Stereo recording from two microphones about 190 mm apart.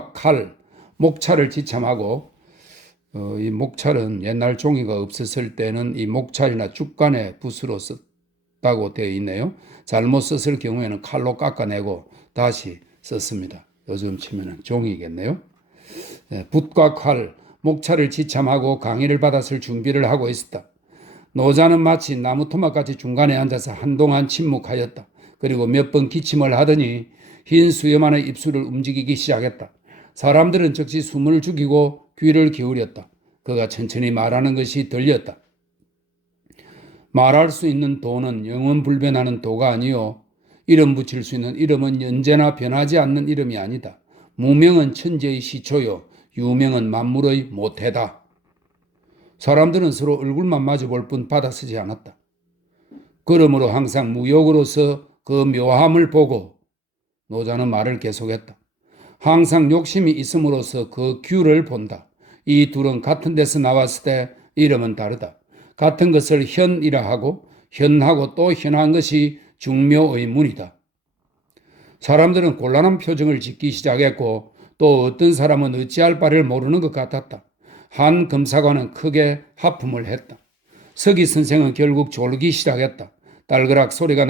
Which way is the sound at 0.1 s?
35° right (ahead or behind).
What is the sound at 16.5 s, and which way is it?
Speech, 35° right (ahead or behind).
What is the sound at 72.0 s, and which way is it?
Speech, 35° right (ahead or behind).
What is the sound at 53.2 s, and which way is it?
Speech, 35° right (ahead or behind).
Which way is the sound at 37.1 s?
35° right (ahead or behind).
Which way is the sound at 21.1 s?
35° right (ahead or behind).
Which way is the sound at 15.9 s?
35° right (ahead or behind).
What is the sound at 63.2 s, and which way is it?
Speech, 35° right (ahead or behind).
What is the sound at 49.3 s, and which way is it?
Speech, 35° right (ahead or behind).